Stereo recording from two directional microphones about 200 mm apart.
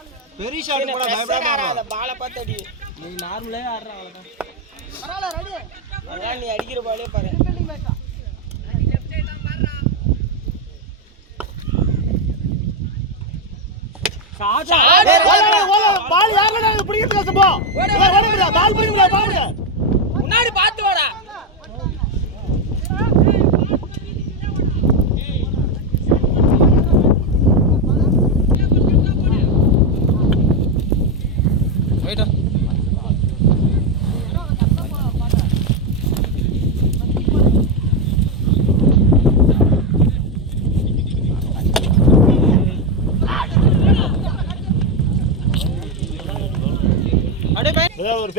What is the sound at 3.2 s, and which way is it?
Speech, 40° left (ahead or behind).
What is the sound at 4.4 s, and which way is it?
Music, 10° right (ahead or behind).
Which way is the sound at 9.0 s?
55° right (ahead or behind).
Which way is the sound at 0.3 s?
30° right (ahead or behind).